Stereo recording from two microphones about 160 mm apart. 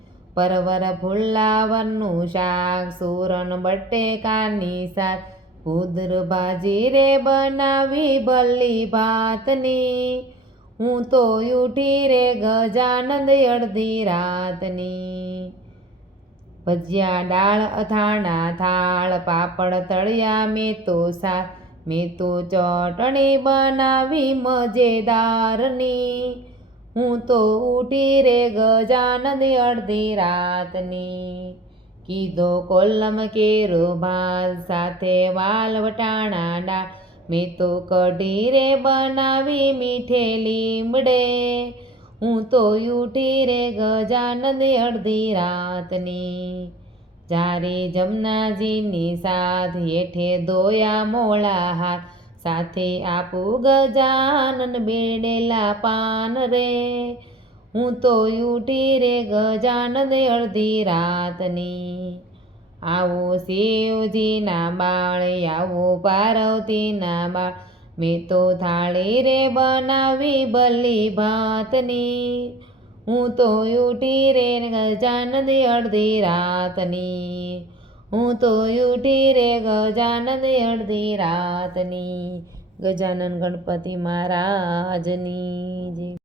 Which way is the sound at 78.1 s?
30° right (ahead or behind).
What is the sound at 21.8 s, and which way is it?
Mantra, 30° right (ahead or behind).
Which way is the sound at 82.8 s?
25° right (ahead or behind).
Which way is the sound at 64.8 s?
35° right (ahead or behind).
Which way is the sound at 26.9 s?
30° right (ahead or behind).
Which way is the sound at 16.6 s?
30° right (ahead or behind).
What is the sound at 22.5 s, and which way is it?
Music, 30° right (ahead or behind).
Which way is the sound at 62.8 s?
35° right (ahead or behind).